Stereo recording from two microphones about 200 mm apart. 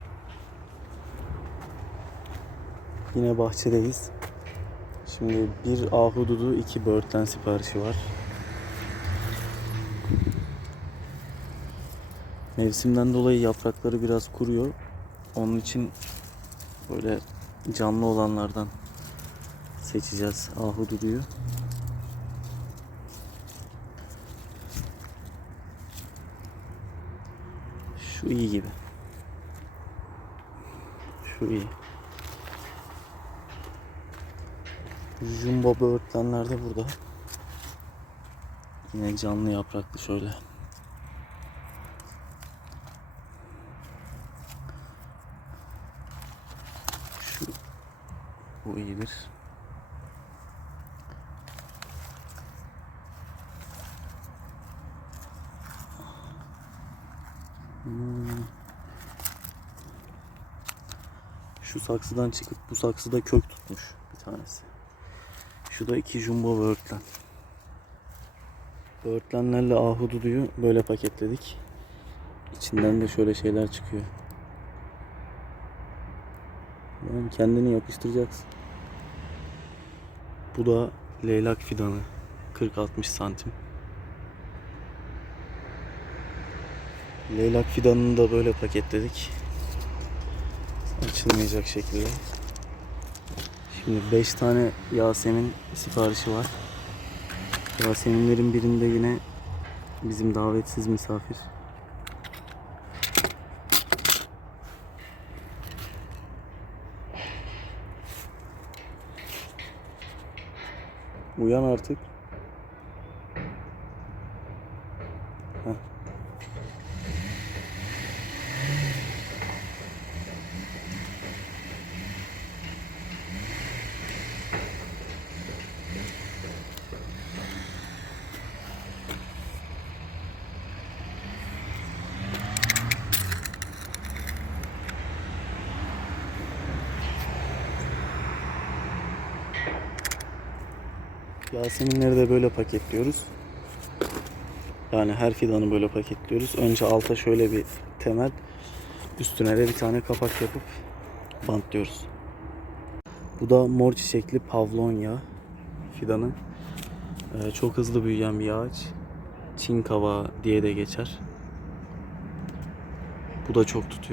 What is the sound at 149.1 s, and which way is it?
Speech, 30° left (ahead or behind).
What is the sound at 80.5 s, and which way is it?
Speech, 5° right (ahead or behind).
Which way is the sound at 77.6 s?
20° right (ahead or behind).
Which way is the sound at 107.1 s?
45° right (ahead or behind).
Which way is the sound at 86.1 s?
50° left (ahead or behind).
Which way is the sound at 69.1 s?
10° right (ahead or behind).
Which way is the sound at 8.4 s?
60° right (ahead or behind).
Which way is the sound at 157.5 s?
5° left (ahead or behind).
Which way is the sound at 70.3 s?
20° right (ahead or behind).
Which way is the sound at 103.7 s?
30° left (ahead or behind).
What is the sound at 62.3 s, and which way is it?
Speech, 20° left (ahead or behind).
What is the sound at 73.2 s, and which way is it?
Speech, 20° right (ahead or behind).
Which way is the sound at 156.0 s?
5° left (ahead or behind).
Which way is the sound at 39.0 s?
20° left (ahead or behind).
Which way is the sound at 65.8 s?
10° left (ahead or behind).